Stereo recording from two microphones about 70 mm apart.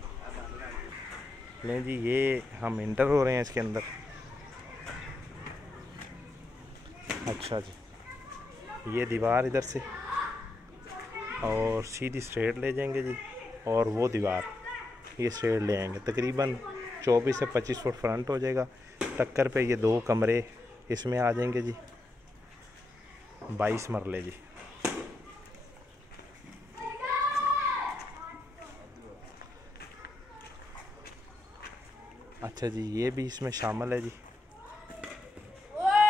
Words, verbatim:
लें जी, ये हम इंटर हो रहे हैं इसके अंदर। अच्छा जी, ये दीवार इधर से और सीधी स्ट्रेट ले जाएंगे जी, और वो दीवार ये स्ट्रेट ले आएंगे। तकरीबन चौबीस से पच्चीस फुट फ्रंट हो जाएगा। टक्कर पे ये दो कमरे इसमें आ जाएंगे जी, बाईस मरले जी। अच्छा जी, ये भी इसमें शामिल है जी।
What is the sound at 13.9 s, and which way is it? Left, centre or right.
Speech, right.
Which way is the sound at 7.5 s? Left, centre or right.
Right.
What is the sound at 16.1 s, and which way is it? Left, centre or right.
Speech, right.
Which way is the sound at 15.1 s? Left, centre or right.
Right.